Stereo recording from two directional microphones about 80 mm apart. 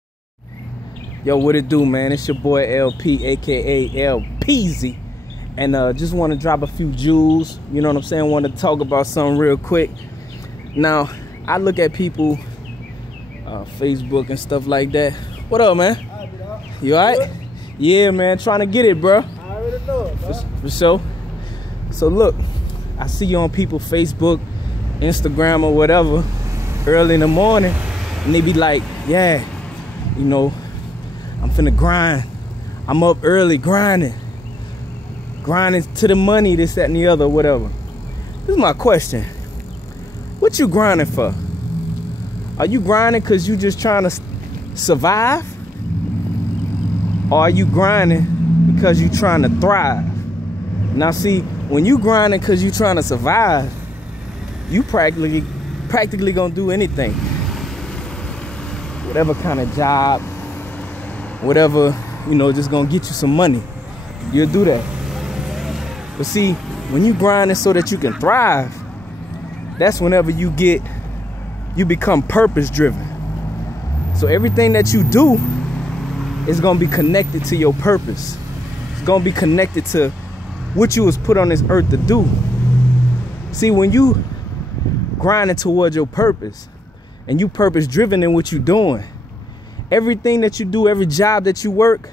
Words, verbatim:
Yo, what it do, man? It's your boy L P, aka L Peasy, and uh, just want to drop a few jewels. You know what I'm saying? Want to talk about something real quick. Now, I look at people, uh, Facebook and stuff like that. What up, man? Right, you all right? Yeah, man. Trying to get it, bro. I already know it, bro. For, for sure. So look, I see you on people's Facebook, Instagram, or whatever, early in the morning, and they be like, "Yeah, you know, I'm finna grind. I'm up early grinding. Grinding to the money, this, that, and the other, whatever." This is my question. What you grinding for? Are you grinding because you just trying to survive? Or are you grinding because you trying to thrive? Now see, when you grinding because you trying to survive, you practically, practically gonna do anything. Whatever kind of job, whatever, you know, just gonna get you some money, you'll do that. But see, when you grinding so that you can thrive, that's whenever you get, you become purpose driven. So everything that you do is gonna be connected to your purpose. It's gonna be connected to what you was put on this earth to do. See, when you grinding towards your purpose and you purpose driven in what you're doing, everything that you do, every job that you work,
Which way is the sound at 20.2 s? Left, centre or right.
Left.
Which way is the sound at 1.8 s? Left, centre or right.
Left.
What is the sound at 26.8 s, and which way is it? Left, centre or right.
Speech, left.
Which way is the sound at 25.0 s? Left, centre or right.
Left.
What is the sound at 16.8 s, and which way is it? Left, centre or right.
Speech, left.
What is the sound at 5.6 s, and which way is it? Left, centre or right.
Speech, left.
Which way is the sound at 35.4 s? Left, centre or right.
Left.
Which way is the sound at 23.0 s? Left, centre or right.
Left.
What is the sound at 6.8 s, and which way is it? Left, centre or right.
Speech, left.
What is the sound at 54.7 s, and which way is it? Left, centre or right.
Speech, left.